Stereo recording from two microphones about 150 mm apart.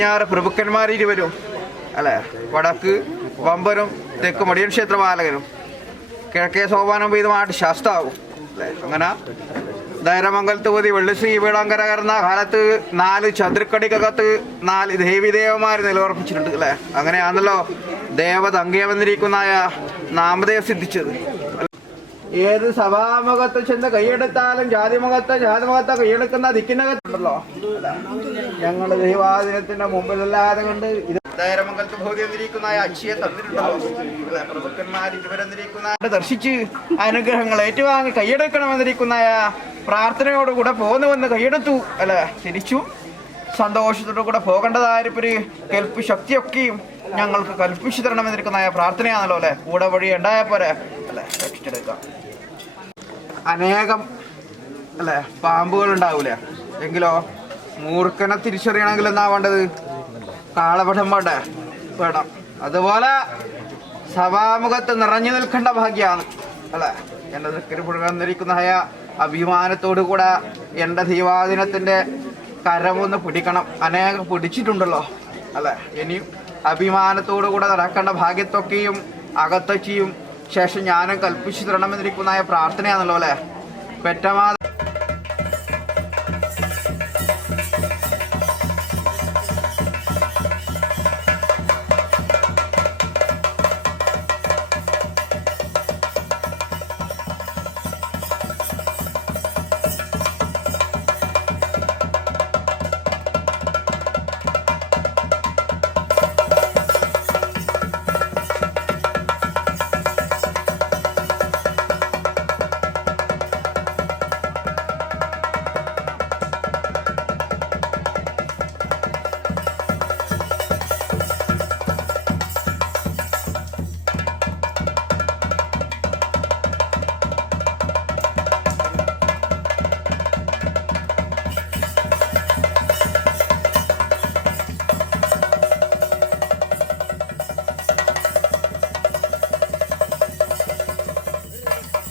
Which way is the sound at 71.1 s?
Centre (ahead or behind).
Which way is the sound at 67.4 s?
Centre (ahead or behind).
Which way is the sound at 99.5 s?
40° left (ahead or behind).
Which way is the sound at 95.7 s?
40° left (ahead or behind).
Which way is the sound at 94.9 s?
90° left.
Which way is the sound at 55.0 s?
Centre (ahead or behind).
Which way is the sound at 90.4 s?
70° left (ahead or behind).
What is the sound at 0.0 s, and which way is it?
A man's voice, 5° right (ahead or behind).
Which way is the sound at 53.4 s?
Centre (ahead or behind).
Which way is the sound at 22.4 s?
25° right (ahead or behind).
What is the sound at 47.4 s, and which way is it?
A man's voice, centre (ahead or behind).